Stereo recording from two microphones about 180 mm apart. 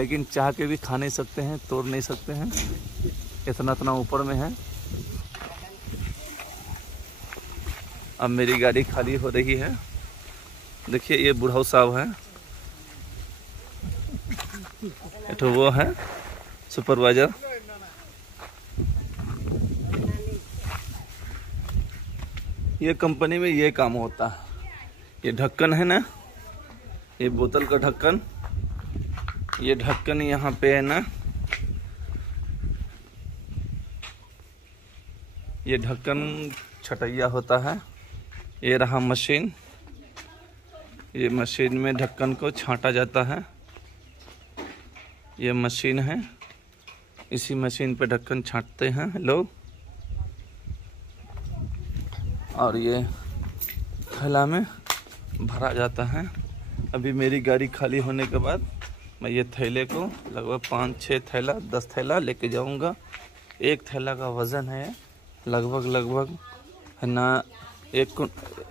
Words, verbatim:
लेकिन चाह के भी खा नहीं सकते हैं, तोड़ नहीं सकते हैं, इतना इतना ऊपर में है। अब मेरी गाड़ी खाली हो रही है। देखिए ये बुढ़ऊ साहब है, तो वो है सुपरवाइजर। ये कंपनी में ये काम होता है। ये ढक्कन है ना, ये बोतल का ढक्कन, ये ढक्कन यहाँ पे है ना, ये ढक्कन छटैया होता है। ये रहा मशीन, ये मशीन में ढक्कन को छांटा जाता है। ये मशीन है, इसी मशीन पे ढक्कन छांटते हैं लोग। और ये थैला में भरा जाता है। अभी मेरी गाड़ी खाली होने के बाद मैं ये थैले को लगभग पाँच छः थैला दस थैला लेके जाऊंगा। एक थैला का वज़न है लगभग लगभग है ना एक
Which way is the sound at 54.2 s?
20° left (ahead or behind).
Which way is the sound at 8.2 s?
5° right (ahead or behind).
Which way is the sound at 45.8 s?
5° left (ahead or behind).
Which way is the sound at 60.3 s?
5° left (ahead or behind).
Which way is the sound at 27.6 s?
20° right (ahead or behind).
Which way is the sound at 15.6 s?
5° left (ahead or behind).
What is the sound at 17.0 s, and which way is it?
Speech, centre (ahead or behind).